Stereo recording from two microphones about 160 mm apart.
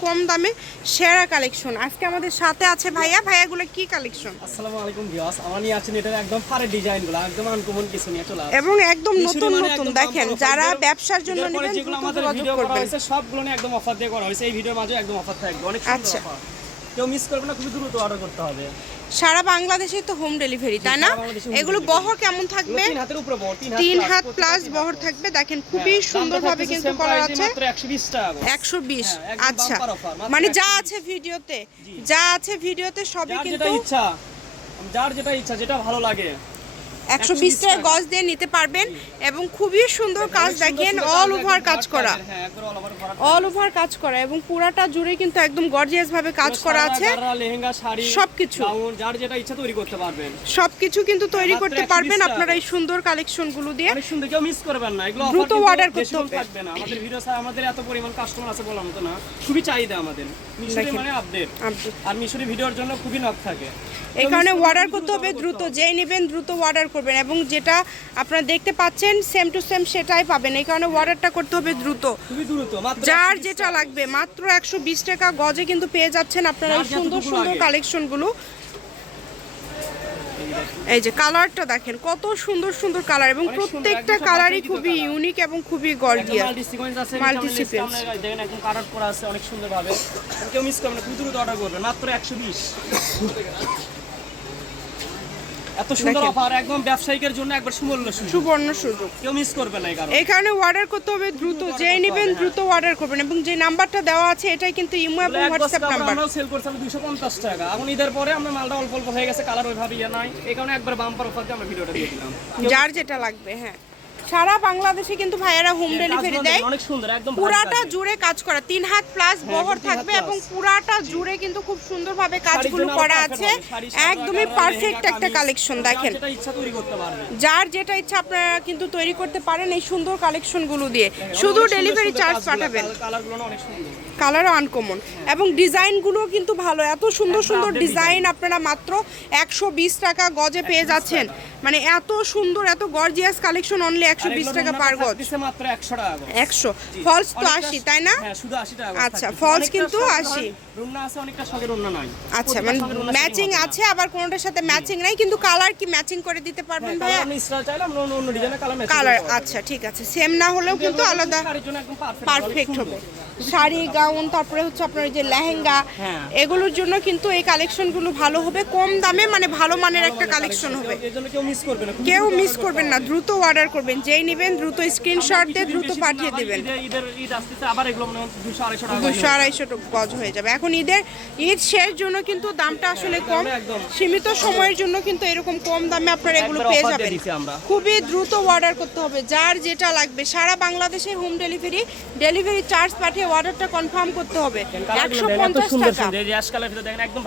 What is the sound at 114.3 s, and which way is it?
Speech, 10° right (ahead or behind).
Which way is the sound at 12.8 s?
20° right (ahead or behind).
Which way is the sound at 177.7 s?
5° right (ahead or behind).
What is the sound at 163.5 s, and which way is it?
A woman's voice, 20° right (ahead or behind).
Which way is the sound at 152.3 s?
5° left (ahead or behind).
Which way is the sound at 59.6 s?
Centre (ahead or behind).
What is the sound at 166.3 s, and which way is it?
Speech, 5° right (ahead or behind).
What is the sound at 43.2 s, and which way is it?
Speech, 20° left (ahead or behind).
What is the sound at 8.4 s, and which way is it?
Speech, 5° right (ahead or behind).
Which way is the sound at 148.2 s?
5° right (ahead or behind).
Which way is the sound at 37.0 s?
15° left (ahead or behind).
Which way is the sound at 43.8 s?
25° left (ahead or behind).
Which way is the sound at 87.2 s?
5° left (ahead or behind).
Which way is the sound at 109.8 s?
15° right (ahead or behind).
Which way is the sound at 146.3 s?
15° left (ahead or behind).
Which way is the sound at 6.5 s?
15° right (ahead or behind).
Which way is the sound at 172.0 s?
Centre (ahead or behind).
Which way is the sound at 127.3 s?
5° left (ahead or behind).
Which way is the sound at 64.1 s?
10° left (ahead or behind).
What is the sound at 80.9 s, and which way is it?
Speech, 5° right (ahead or behind).